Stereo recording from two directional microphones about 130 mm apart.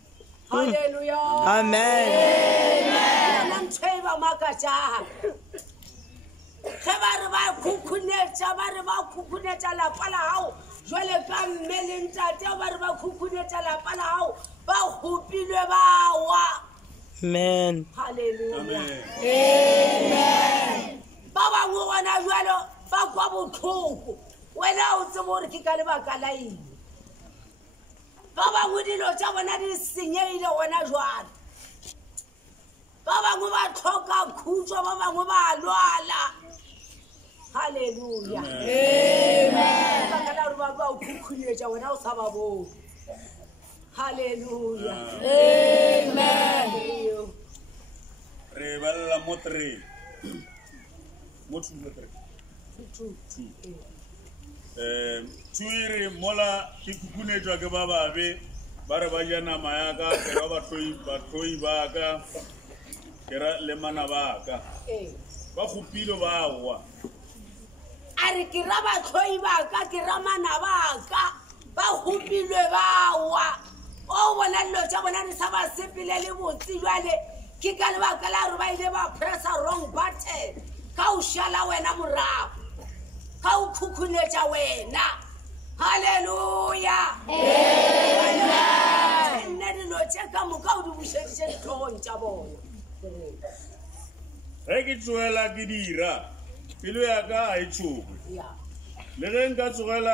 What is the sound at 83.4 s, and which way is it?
Speech, 10° right (ahead or behind).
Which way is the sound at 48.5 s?
30° right (ahead or behind).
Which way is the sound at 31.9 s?
60° left (ahead or behind).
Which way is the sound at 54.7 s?
30° right (ahead or behind).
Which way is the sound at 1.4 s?
5° left (ahead or behind).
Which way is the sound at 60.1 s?
Centre (ahead or behind).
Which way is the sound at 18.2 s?
25° right (ahead or behind).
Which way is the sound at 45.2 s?
15° left (ahead or behind).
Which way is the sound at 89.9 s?
10° right (ahead or behind).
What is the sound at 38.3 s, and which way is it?
Speech, 20° right (ahead or behind).